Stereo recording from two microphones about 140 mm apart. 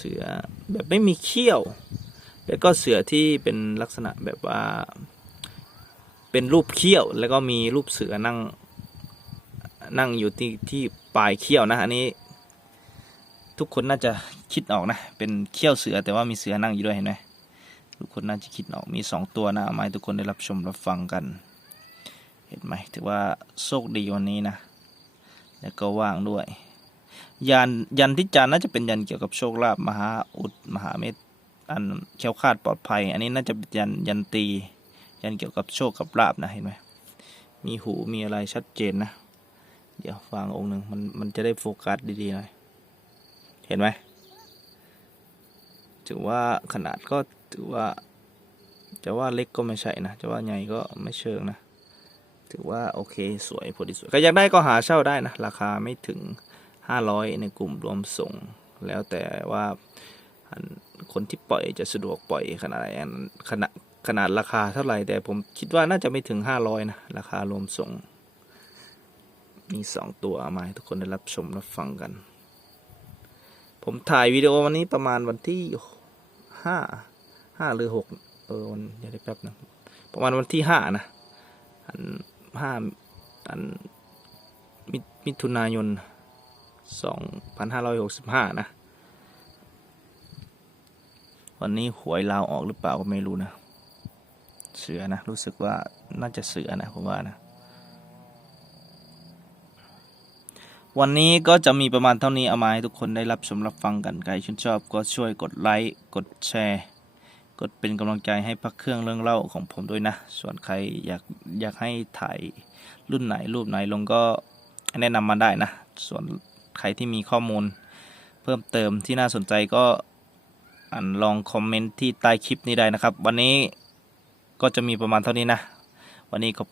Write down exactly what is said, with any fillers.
เสือแบบไม่มีเขี้ยวแล้วก็เสือที่เป็นลักษณะแบบว่าเป็นรูปเขี้ยวแล้วก็มีรูปเสือนั่งนั่งอยู่ที่ที่ปลายเขี้ยวนะอันนี้ทุกคนน่าจะคิดออกนะเป็นเขี้ยวเสือแต่ว่ามีเสือนั่งอยู่ด้วยเห็นไหมทุกคนน่าจะคิดออกมีสองตัวนะเอามาให้ทุกคนได้รับชมรับฟังกันเห็นไหมถือว่าโชคดีวันนี้นะแล้วก็ว่างด้วยยันยันที่จานน่าจะเป็นยันเกี่ยวกับโชคลาภมหาอุดมหาเมตอันแคล้วคลาดปลอดภัยอันนี้น่าจะเป็นยันยันตียันเกี่ยวกับโชคกับลาภนะเห็นไหมมีหูมีอะไรชัดเจนนะเดี๋ยววางองค์หนึ่งมันมันจะได้โฟกัสดีๆหน่อยเห็นไหมถือว่าขนาดก็ถือว่าจะว่าเล็กก็ไม่ใช่นะจะว่าใหญ่ก็ไม่เชิงนะถือว่าโอเคสวยพอดีสวยใครอยากได้ก็หาเช่าได้นะราคาไม่ถึงห้าร้อยในกลุ่มรวมส่งแล้วแต่ว่าคนที่ปล่อยจะสะดวกปล่อยขนาดไหนขนาดขนาดราคาเท่าไหร่แต่ผมคิดว่าน่าจะไม่ถึงห้าร้อยนะราคารวมส่งมีสองตัวมาให้ทุกคนได้รับชมรับฟังกันผมถ่ายวิดีโอวันนี้ประมาณวันที่ห้าห้าหรือหกเออวันเดี๋ยวได้แป๊บนึงประมาณวันที่ห้านะอันห้าอันมิถุนายนสองพันห้าร้อยหกสิบห้านะวันนี้หวยลาวออกหรือเปล่าก็ไม่รู้นะเสือนะรู้สึกว่าน่าจะเสือนะผมว่านะวันนี้ก็จะมีประมาณเท่านี้เอามาให้ทุกคนได้รับชมรับฟังกันใครชื่นชอบก็ช่วยกดไลค์กดแชร์กดเป็นกำลังใจให้พระเครื่องเรื่องเล่าของผมด้วยนะส่วนใครอยากอยากให้ถ่ายรุ่นไหนรูปไหนลงก็แนะนำมาได้นะส่วนใครที่มีข้อมูลเพิ่มเติมที่น่าสนใจก็อ่านลองคอมเมนต์ที่ใต้คลิปนี้ได้นะครับวันนี้ก็จะมีประมาณเท่านี้นะวันนี้ขอบ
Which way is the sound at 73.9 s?
5° right (ahead or behind).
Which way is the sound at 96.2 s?
5° right (ahead or behind).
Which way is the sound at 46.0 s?
5° right (ahead or behind).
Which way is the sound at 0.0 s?
5° right (ahead or behind).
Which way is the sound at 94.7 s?
5° right (ahead or behind).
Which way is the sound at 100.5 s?
15° right (ahead or behind).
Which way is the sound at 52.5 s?
25° right (ahead or behind).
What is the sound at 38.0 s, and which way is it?
Speech, centre (ahead or behind).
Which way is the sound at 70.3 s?
5° right (ahead or behind).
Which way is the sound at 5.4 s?
10° right (ahead or behind).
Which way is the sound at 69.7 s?
20° right (ahead or behind).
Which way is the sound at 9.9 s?
10° right (ahead or behind).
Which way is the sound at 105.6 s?
5° right (ahead or behind).